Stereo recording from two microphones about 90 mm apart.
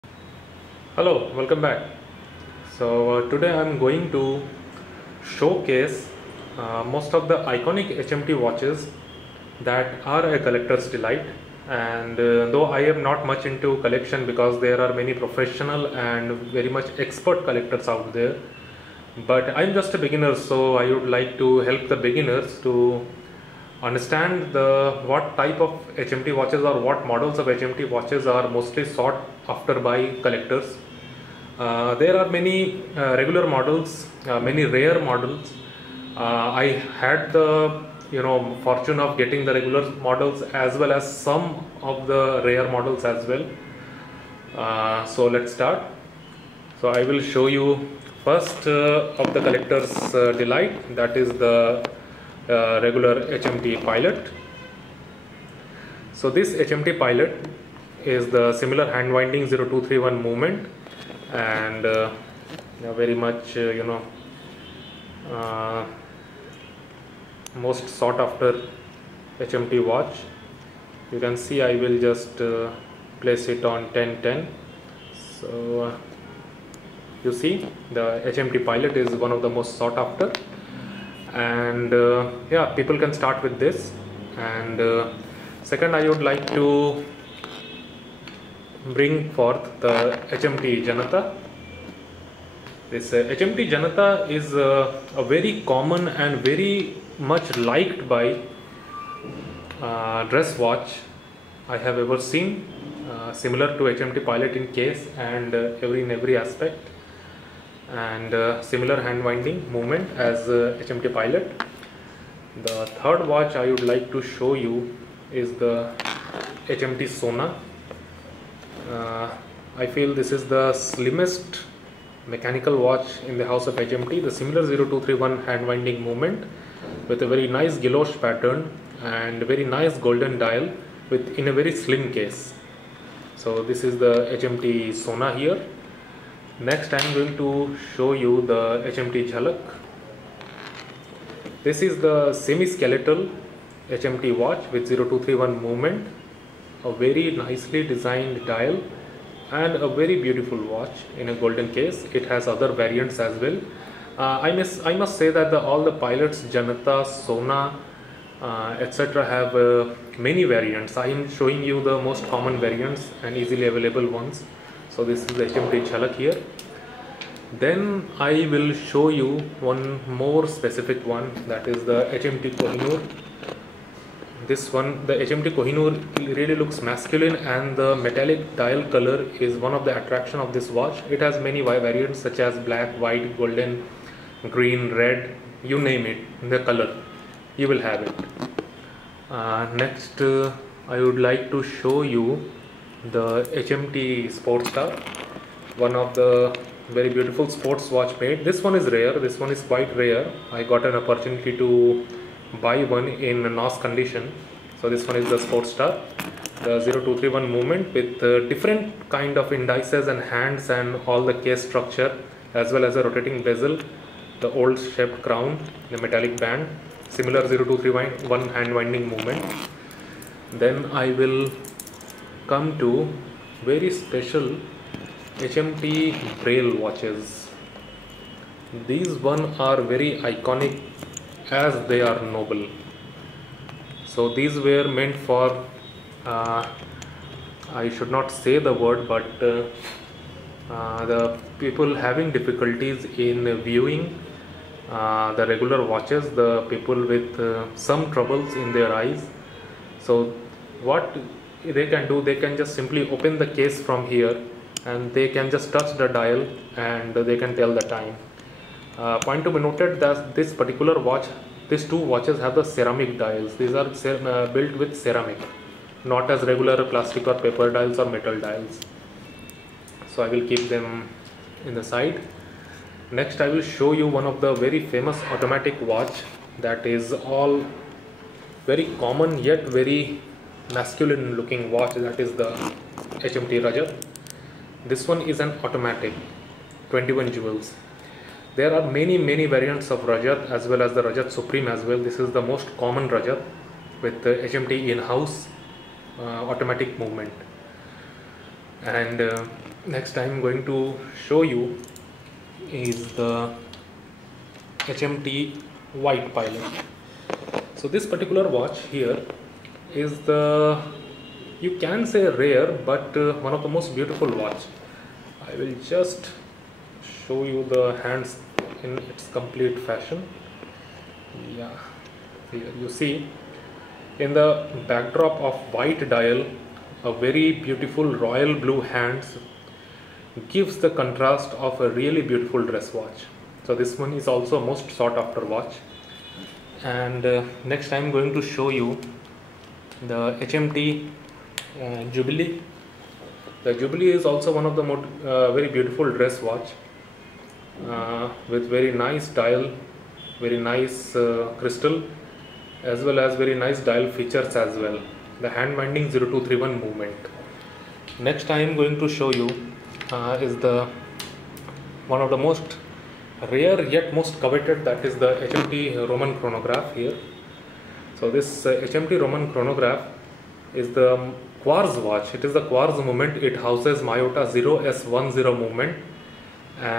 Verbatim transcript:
Hello, welcome back. So uh, today I am going to showcase uh, most of the iconic H M T watches that are a collector's delight. And uh, though I am not much into collection because there are many professional and very much expert collectors out there, but I'm just a beginner, so I would like to help the beginners to understand the what type of H M T watches or what models of H M T watches are mostly sought after by collectors. Uh, there are many uh, regular models, uh, many rare models. Uh, I had the you know fortune of getting the regular models as well as some of the rare models as well. Uh, so let's start. So I will show you first uh, of the collector's uh, delight, that is the uh, regular H M T Pilot. So this H M T Pilot is the similar hand winding zero two three one movement, and uh, very much uh, you know uh, most sought after H M T watch. You can see I will just uh, place it on ten ten. So uh, you see the H M T Pilot is one of the most sought after, and uh, yeah, people can start with this. And uh, second, I would like to bring forth the H M T Janata. This uh, H M T Janata is uh, a very common and very much liked by uh, dress watch I have ever seen, uh, similar to H M T Pilot in case and uh, every in every aspect, and uh, similar hand winding movement as uh, H M T Pilot. The third watch I would like to show you is the H M T Sona. Uh, I feel this is the slimmest mechanical watch in the house of H M T. The similar zero two three one hand winding movement with a very nice guilloche pattern and very nice golden dial with in a very slim case. So this is the H M T Sona here. Next I am going to show you the H M T Jhalak. This is the semi-skeletal H M T watch with zero two three one movement, a very nicely designed dial and a very beautiful watch in a golden case. It has other variants as well. Uh, I, must, I must say that the, all the Pilots, Janata, Sona, uh, et cetera have uh, many variants. I am showing you the most common variants and easily available ones. So this is the H M T Jhalak here. Then I will show you one more specific one, that is the H M T Kohinoor. This one, the H M T Kohinoor, really looks masculine, and the metallic dial color is one of the attraction of this watch. It has many variants such as black, white, golden, green, red, you name it, the color, you will have it. Uh, next uh, I would like to show you the H M T Sportstar, one of the very beautiful sports watch made. This one is rare, this one is quite rare. I got an opportunity to buy one in N O S condition. So this one is the Sportstar, the zero two three one movement with uh, different kind of indices and hands and all the case structure, as well as a rotating bezel, the old shaped crown, the metallic band, similar zero two three one hand winding movement. Then I will come to very special H M T Braille watches. These one are very iconic as they are noble. So these were meant for, uh, I should not say the word, but uh, uh, the people having difficulties in viewing uh, the regular watches, the people with uh, some troubles in their eyes. So what they can do, they can just simply open the case from here and they can just touch the dial and they can tell the time. Uh, point to be noted that this particular watch, these two watches have the ceramic dials. These are uh, built with ceramic, not as regular plastic or paper dials or metal dials. So I will keep them in the side. Next I will show you one of the very famous automatic watch that is all very common yet very masculine looking watch, that is the H M T Rajat. This one is an automatic, twenty-one jewels. There are many many variants of Rajat as well as the Rajat Supreme as well. This is the most common Rajat with the H M T in-house uh, automatic movement. And uh, next I am going to show you is the H M T White Pilot. So this particular watch here is the, you can say rare, but uh, one of the most beautiful watch. I will just show you the hands in its complete fashion. Yeah, here you see in the backdrop of white dial, a very beautiful royal blue hands gives the contrast of a really beautiful dress watch. So this one is also a most sought after watch. And uh, next I am going to show you the H M T uh, Jubilee. The Jubilee is also one of the most uh, very beautiful dress watch uh, with very nice dial, very nice uh, crystal, as well as very nice dial features as well. The hand winding zero two three one movement. Next I am going to show you uh, is the one of the most rare yet most coveted, that is the H M T Roman chronograph here. So this uh, H M T Roman chronograph is the quartz watch. It is the quartz movement. It houses Miyota zero S one zero movement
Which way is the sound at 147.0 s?
5° left (ahead or behind).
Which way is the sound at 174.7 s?
10° left (ahead or behind).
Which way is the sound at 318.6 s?
5° left (ahead or behind).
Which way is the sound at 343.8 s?
5° right (ahead or behind).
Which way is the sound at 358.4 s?
Centre (ahead or behind).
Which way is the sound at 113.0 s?
5° right (ahead or behind).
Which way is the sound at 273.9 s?
20° left (ahead or behind).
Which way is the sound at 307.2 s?
Centre (ahead or behind).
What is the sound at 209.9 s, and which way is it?
Speech, 15° left (ahead or behind).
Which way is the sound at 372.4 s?
25° left (ahead or behind).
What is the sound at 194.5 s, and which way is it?
Speech, 10° left (ahead or behind).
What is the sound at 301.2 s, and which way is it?
A man's voice, 10° left (ahead or behind).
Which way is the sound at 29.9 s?
5° left (ahead or behind).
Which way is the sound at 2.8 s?
20° left (ahead or behind).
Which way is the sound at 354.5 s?
20° left (ahead or behind).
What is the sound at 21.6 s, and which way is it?
Speech, 15° left (ahead or behind).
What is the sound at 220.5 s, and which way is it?
A man's voice, 10° right (ahead or behind).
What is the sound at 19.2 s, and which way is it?
Speech, 5° left (ahead or behind).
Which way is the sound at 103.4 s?
20° left (ahead or behind).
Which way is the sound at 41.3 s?
20° left (ahead or behind).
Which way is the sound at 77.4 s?
15° left (ahead or behind).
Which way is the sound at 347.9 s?
5° left (ahead or behind).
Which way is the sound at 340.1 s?
15° left (ahead or behind).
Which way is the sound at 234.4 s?
15° left (ahead or behind).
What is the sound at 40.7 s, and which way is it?
Speech, 5° left (ahead or behind).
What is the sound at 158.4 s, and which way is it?
Speech, 5° left (ahead or behind).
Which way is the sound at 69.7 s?
15° left (ahead or behind).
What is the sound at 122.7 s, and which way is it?
Speech, 15° left (ahead or behind).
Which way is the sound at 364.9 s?
15° left (ahead or behind).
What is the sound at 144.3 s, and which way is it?
Speech, 5° left (ahead or behind).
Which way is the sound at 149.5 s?
20° left (ahead or behind).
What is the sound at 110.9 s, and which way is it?
Speech, 5° left (ahead or behind).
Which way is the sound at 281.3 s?
5° left (ahead or behind).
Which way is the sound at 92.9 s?
Centre (ahead or behind).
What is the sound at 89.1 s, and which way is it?
Speech, centre (ahead or behind).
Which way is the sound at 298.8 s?
5° left (ahead or behind).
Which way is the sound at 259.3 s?
10° left (ahead or behind).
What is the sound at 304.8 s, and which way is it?
Speech, 5° left (ahead or behind).